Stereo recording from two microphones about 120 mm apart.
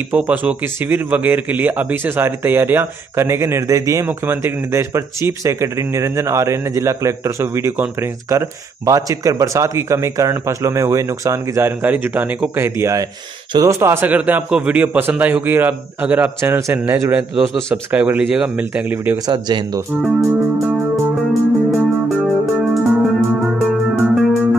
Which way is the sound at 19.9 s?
15° right (ahead or behind).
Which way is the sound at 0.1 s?
15° right (ahead or behind).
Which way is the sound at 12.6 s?
25° right (ahead or behind).